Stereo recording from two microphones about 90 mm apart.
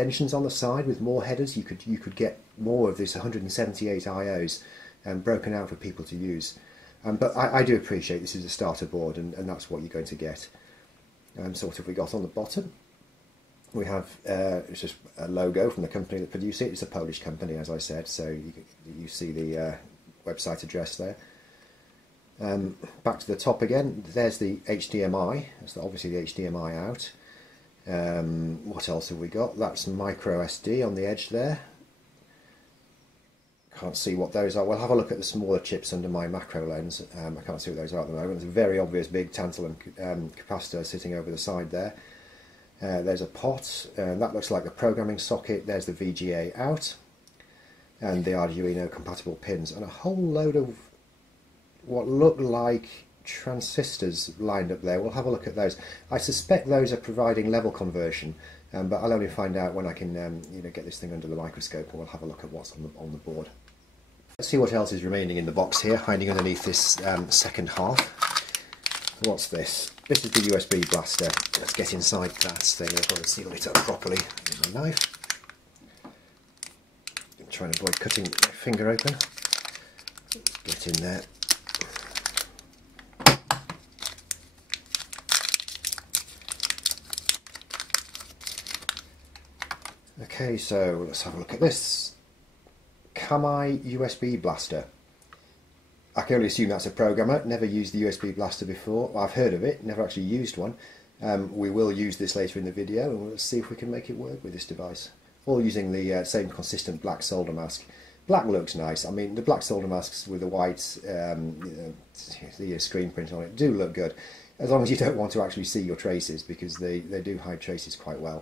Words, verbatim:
extensions on the side with more headers. You could you could get more of this one hundred seventy-eight I Os um, broken out for people to use. Um, but I, I do appreciate this is a starter board, and, and that's what you're going to get. Um, so what have we got on the bottom? We have uh, it's just a logo from the company that produce it. It's a Polish company, as I said, so you, you see the uh, website address there. Um, back to the top again, there's the H D M I, that's obviously the H D M I out. Um, what else have we got? That's micro S D on the edge there. Can't see what those are. We'll have a look at the smaller chips under my macro lens. Um, I can't see what those are at the moment. There's a very obvious big tantalum um, capacitor sitting over the side there. Uh, there's a pot, uh, that looks like the programming socket. There's the V G A out, and the Arduino compatible pins, and a whole load of what look like transistors lined up there. We'll have a look at those. I suspect those are providing level conversion, um, but I'll only find out when I can um, you know, get this thing under the microscope, and we'll have a look at what's on the, on the board. Let's see what else is remaining in the box here, hiding underneath this um, second half. What's this? This is the U S B blaster. Let's get inside that thing. I've got to seal it up properly with my knife. I'm trying to avoid cutting my finger open. Get in there. Okay, so let's have a look at this. Kamai U S B blaster. I can only assume that's a programmer. Never used the U S B blaster before. Well, I've heard of it, never actually used one. Um, we will use this later in the video, and we'll see if we can make it work with this device. All using the uh, same consistent black solder mask. Black looks nice. I mean, the black solder masks with the white um, you know, the screen print on it do look good, as long as you don't want to actually see your traces, because they, they do hide traces quite well.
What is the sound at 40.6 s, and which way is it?
Speech, 35° left (ahead or behind).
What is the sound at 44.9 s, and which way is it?
Speech, 10° left (ahead or behind).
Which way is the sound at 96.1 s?
45° left (ahead or behind).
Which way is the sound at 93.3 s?
5° left (ahead or behind).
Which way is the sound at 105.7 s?
5° left (ahead or behind).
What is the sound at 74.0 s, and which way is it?
Speech, 10° left (ahead or behind).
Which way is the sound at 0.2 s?
25° left (ahead or behind).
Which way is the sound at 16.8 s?
5° left (ahead or behind).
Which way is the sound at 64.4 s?
40° left (ahead or behind).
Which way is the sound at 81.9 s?
5° left (ahead or behind).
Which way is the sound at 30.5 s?
30° left (ahead or behind).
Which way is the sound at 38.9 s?
30° left (ahead or behind).